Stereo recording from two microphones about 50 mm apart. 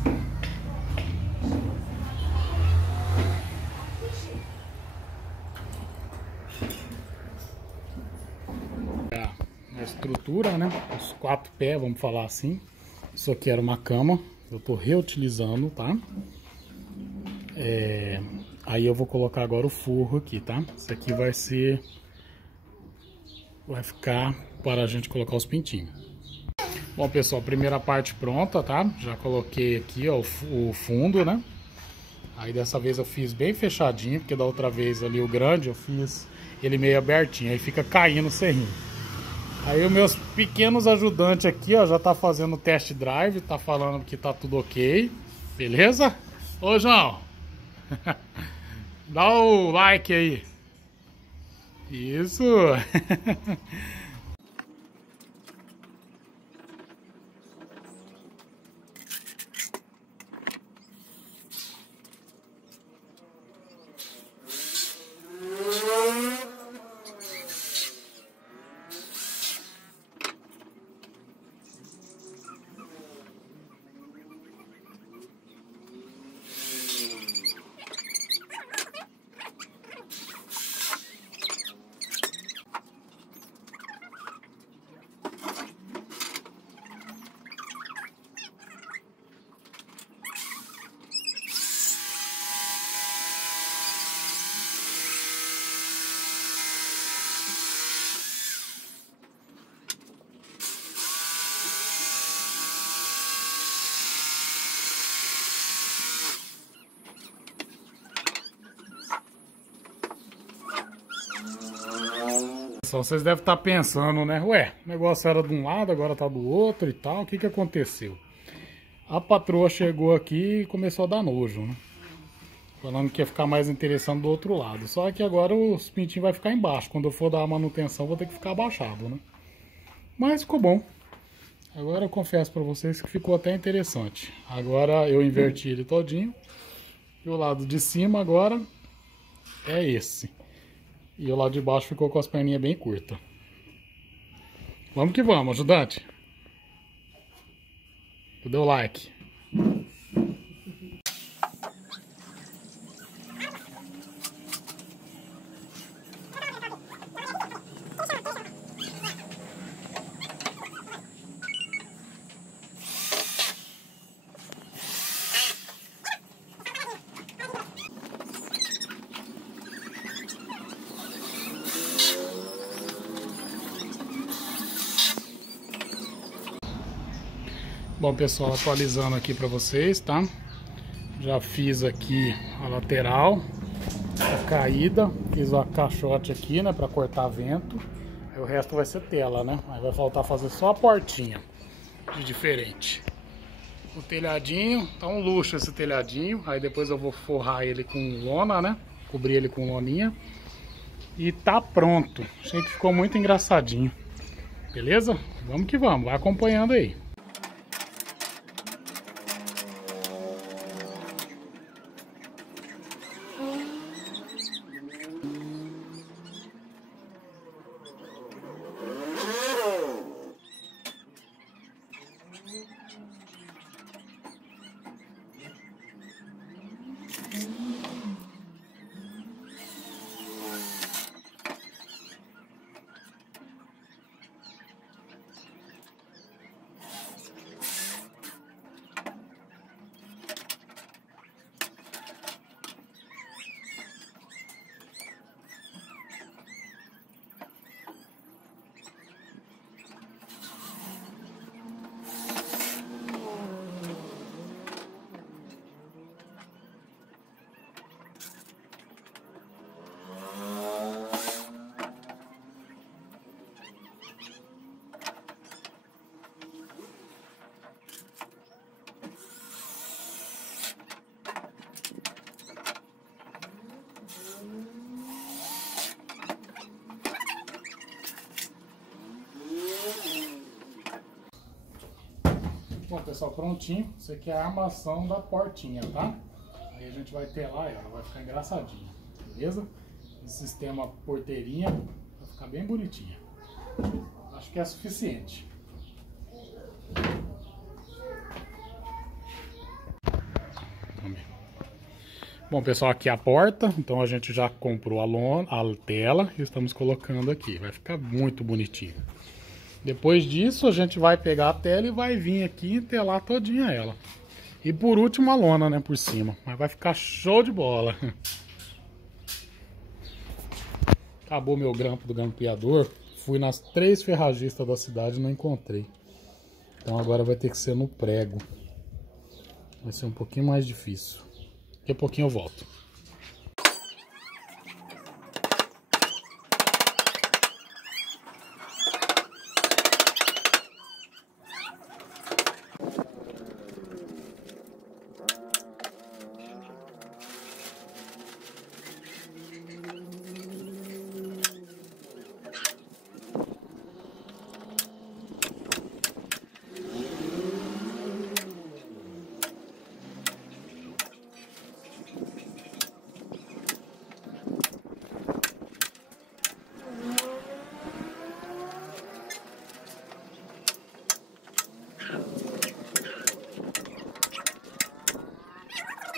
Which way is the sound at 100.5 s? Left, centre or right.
Centre.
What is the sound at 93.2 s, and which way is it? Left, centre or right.
Wood, centre.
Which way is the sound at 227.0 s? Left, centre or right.
Centre.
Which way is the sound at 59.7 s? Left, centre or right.
Left.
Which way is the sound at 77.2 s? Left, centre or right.
Right.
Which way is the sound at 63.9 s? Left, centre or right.
Right.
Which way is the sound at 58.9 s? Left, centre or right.
Centre.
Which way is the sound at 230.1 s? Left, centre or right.
Centre.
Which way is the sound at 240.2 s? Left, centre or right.
Centre.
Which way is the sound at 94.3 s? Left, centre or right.
Centre.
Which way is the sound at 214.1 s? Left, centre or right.
Right.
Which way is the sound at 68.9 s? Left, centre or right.
Centre.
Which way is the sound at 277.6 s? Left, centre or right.
Right.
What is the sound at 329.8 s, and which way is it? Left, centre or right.
Speech, left.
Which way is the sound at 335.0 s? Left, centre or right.
Centre.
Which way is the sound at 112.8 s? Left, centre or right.
Right.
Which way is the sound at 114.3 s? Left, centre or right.
Right.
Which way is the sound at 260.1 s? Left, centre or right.
Centre.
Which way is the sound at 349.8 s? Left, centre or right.
Centre.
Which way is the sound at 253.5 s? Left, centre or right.
Right.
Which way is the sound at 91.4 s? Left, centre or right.
Centre.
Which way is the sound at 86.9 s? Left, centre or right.
Centre.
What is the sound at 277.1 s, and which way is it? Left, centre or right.
Squeak, right.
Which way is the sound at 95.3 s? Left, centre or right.
Centre.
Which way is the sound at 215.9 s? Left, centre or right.
Centre.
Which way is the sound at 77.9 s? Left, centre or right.
Right.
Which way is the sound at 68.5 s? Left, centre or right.
Centre.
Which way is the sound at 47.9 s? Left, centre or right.
Centre.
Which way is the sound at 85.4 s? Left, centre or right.
Centre.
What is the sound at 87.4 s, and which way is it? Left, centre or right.
Music, right.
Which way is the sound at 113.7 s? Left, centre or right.
Right.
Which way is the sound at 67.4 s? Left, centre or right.
Centre.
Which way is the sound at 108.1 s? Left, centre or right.
Centre.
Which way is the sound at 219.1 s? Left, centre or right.
Right.